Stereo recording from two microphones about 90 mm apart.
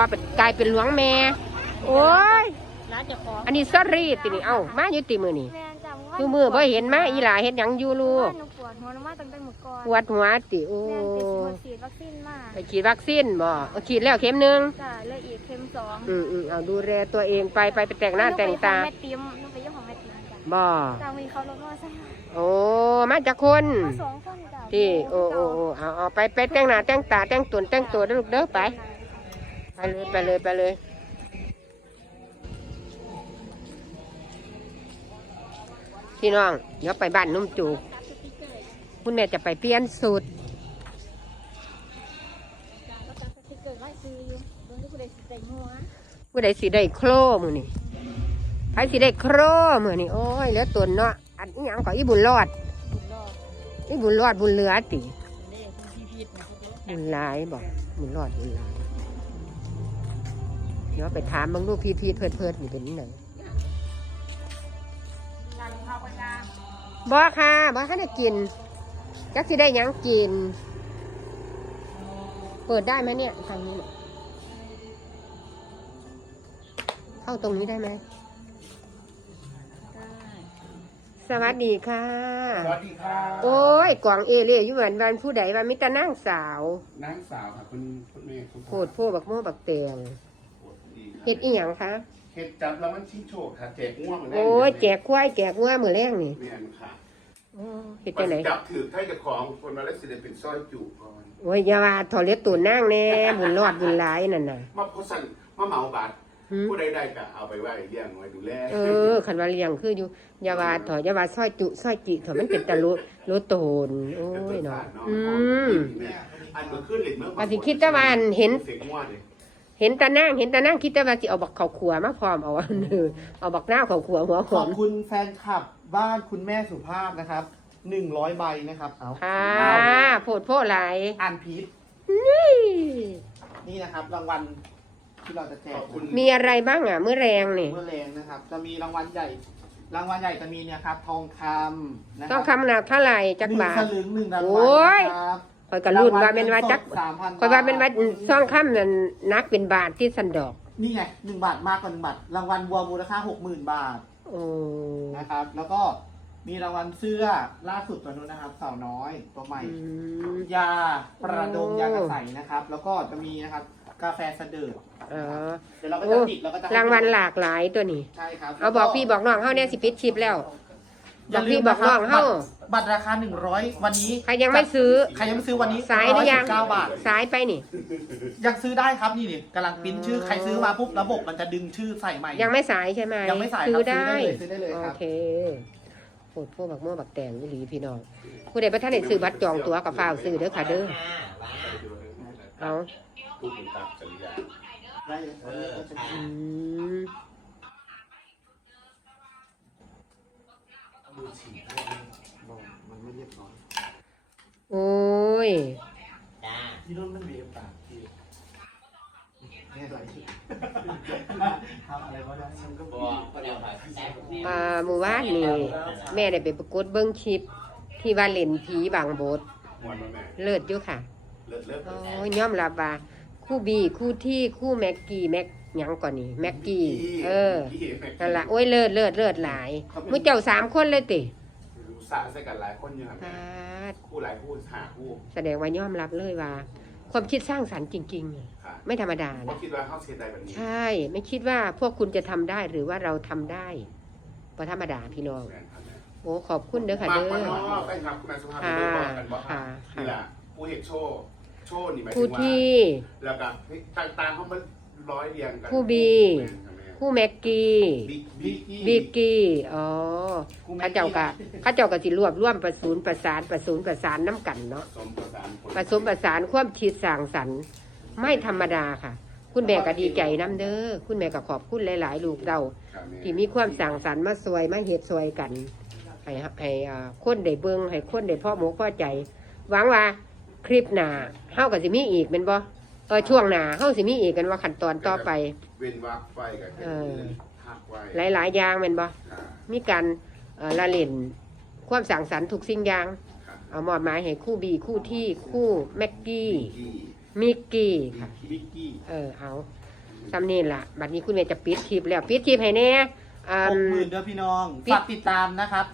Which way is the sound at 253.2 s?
Centre (ahead or behind).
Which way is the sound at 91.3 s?
45° right (ahead or behind).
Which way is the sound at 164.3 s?
5° left (ahead or behind).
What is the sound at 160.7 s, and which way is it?
Speech, 25° left (ahead or behind).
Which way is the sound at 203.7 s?
5° right (ahead or behind).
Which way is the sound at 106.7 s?
Centre (ahead or behind).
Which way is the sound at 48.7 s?
20° left (ahead or behind).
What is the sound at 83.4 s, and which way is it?
A woman's voice, 35° right (ahead or behind).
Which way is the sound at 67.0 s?
20° left (ahead or behind).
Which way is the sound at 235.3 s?
15° right (ahead or behind).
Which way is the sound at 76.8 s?
45° left (ahead or behind).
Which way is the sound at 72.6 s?
45° left (ahead or behind).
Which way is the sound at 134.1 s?
25° right (ahead or behind).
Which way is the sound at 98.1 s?
20° right (ahead or behind).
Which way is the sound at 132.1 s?
20° right (ahead or behind).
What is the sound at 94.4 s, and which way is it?
A woman's voice, 20° right (ahead or behind).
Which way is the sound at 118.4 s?
10° right (ahead or behind).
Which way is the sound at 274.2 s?
35° right (ahead or behind).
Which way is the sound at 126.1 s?
20° left (ahead or behind).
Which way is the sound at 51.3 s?
25° left (ahead or behind).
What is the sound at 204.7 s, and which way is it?
A woman's voice, 10° right (ahead or behind).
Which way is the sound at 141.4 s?
Centre (ahead or behind).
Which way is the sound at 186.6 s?
10° right (ahead or behind).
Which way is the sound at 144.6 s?
15° right (ahead or behind).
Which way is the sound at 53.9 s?
35° left (ahead or behind).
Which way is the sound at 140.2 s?
15° left (ahead or behind).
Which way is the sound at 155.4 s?
Centre (ahead or behind).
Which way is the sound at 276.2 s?
5° right (ahead or behind).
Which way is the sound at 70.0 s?
45° left (ahead or behind).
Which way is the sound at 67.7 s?
40° left (ahead or behind).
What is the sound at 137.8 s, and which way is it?
Speech, centre (ahead or behind).